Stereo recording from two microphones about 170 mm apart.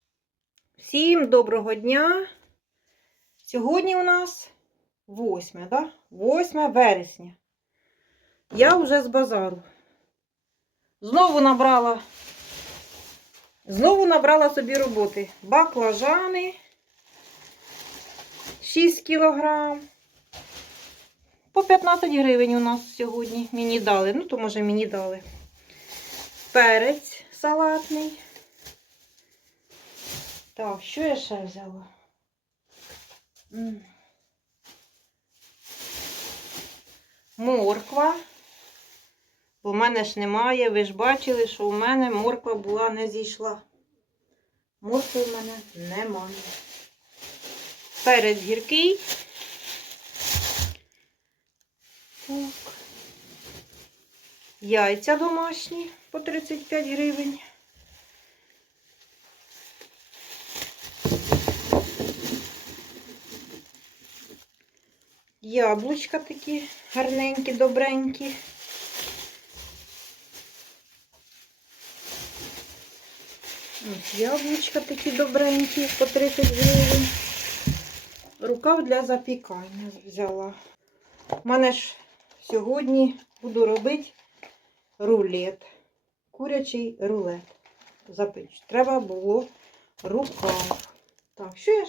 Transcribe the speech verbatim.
Всім доброго дня! Сьогодні у нас восьме, да? восьме вересня. Я вже з базару. Знову набрала, знову набрала собі роботи. Баклажани шість кілограм. По п'ятнадцять гривень у нас сьогодні мені дали. Ну, то може мені дали. Перець салатний. Так, що я ще взяла? Морква. Бо в мене ж немає. Ви ж бачили, що у мене морква була, не зійшла. Моркви в мене немає. Перець гіркий. Так. Яйця домашні по тридцять п'ять гривень. Яблучка такі гарненькі, добренькі. Ось яблучка такі добренькі по тридцять гривень. Рукав для запікання взяла. У мене ж сьогодні буду робити рулет. Курячий рулет. Запечу. Треба було рукав. Так, що я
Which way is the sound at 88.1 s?
10° left (ahead or behind).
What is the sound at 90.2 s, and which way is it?
Speech, 25° right (ahead or behind).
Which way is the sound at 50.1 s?
25° right (ahead or behind).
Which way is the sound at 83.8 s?
10° left (ahead or behind).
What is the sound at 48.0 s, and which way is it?
Speech, 5° left (ahead or behind).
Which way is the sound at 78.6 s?
15° left (ahead or behind).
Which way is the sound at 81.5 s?
15° left (ahead or behind).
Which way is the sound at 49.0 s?
10° right (ahead or behind).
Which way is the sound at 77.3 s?
15° right (ahead or behind).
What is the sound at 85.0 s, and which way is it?
Speech, 10° left (ahead or behind).